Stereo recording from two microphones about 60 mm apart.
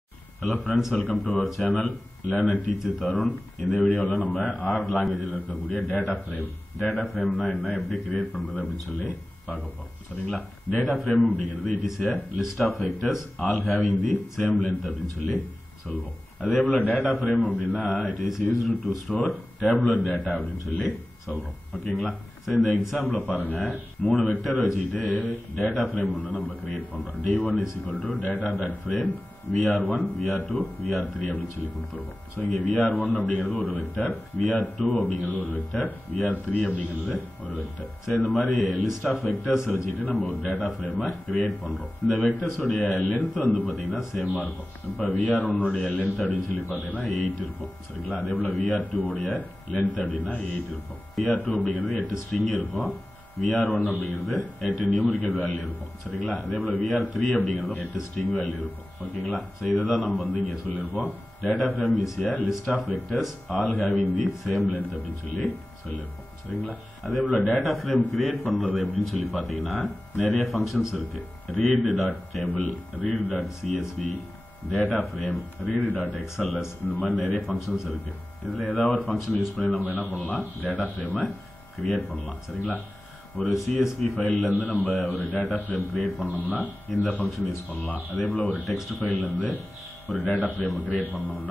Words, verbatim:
Hello friends, welcome to our channel Learn and Teach with Arun. இந்த வீடியோல நம்ம R languageல இருக்கக்கூடிய data frame data frame னா என்ன எப்படி கிரியேட் பண்றது அப்படினு சொல்லி பார்க்க போறோம். சரிங்களா? data frame அப்படிங்கிறது it is a list of vectors all having the same length அப்படினு சொல்லி சொல்வோம். அதேபோல data frame அப்படினா it is used to store tabular data அப்படினு சொல்லி சொல்றோம். ஓகேங்களா? சோ இந்த எக்ஸாம்பிள்ல பாருங்க மூணு வெக்டர் வச்சிட்டு data frame ஒன்னு நம்ம கிரியேட் பண்றோம். d one is equal to data.frame v r one v r two v r three அப்படினு சொல்லி கொடுத்திருக்கோம். சோ இங்க v r one அப்படிங்கிறது ஒரு வெக்டர், v r two அப்படிங்கிறது ஒரு வெக்டர், v r three அப்படிங்கிறது ஒரு வெக்டர். சோ இந்த மாதிரி லிஸ்ட் ஆஃப் வெக்டர்ஸ் வச்சிட்டு நம்ம ஒரு டேட்டா ஃப்ரேமை கிரியேட் பண்றோம். இந்த வெக்டர்ஸ் உடைய லெந்த் வந்து பாத்தீங்கன்னா சேமா இருக்கும். இப்போ v r one உடைய லெந்த் அப்படினு சொல்லி பாத்தீங்கன்னா eight இருக்கும். சரிங்களா? அதேபோல v r two உடைய லெந்த் அப்படினா eight இருக்கும். v r two அப்படிங்கிறது eight ஸ்ட்ரிங் இருக்கும். v r one அப்படிங்கிறது eight நியூமெரிக்கல் வேல்யூ இருக்கும். சரிங்களா? அதேபோல v r three அப்படிங்கிறது eight ஸ்ட்ரிங் வேல்யூ இருக்கும். ஓகேங்களா? சோ இத தான் நம்ம வந்து இங்க சொல்லிருப்போம். Data frame is a list of vectors all having the same length அப்படினு சொல்லி சொல்லிருப்போம். சரிங்களா? அதேபோல data frame கிரியேட் பண்றது அப்படினு சொல்லி பாத்தீங்கன்னா நிறைய ஃபங்க்ஷன்ஸ் இருக்கு. read.table, read.csv, data frame, read.xls இந்த மாதிரி நிறைய ஃபங்க்ஷன்ஸ் இருக்கு. இதுல ஏதாவது ஒரு ஃபங்க்ஷன் யூஸ் பண்ணி நம்ம என்ன பண்ணலாம்? data frame கிரியேட் பண்ணலாம். சரிங்களா? ஒரு C S V ஃபைல்ல இருந்து நம்ம ஒரு டேட்டா ஃப்ரேம் கிரியேட் பண்ணோம்னா இந்த ஃபங்க்ஷன் யூஸ் பண்ணலாம். அதேபோல ஒரு டெக்ஸ்ட் ஃபைல்ல இருந்து ஒரு டேட்டா ஃப்ரேம் கிரியேட் பண்ணோம்னா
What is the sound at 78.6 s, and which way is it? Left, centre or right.
Speech, centre.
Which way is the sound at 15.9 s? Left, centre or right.
Left.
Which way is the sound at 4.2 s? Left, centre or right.
Left.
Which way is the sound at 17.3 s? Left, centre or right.
Left.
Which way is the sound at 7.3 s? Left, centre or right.
Left.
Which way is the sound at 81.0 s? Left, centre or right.
Left.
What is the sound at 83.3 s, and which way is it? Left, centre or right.
Speech, centre.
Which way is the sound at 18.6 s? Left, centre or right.
Centre.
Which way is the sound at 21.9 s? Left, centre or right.
Centre.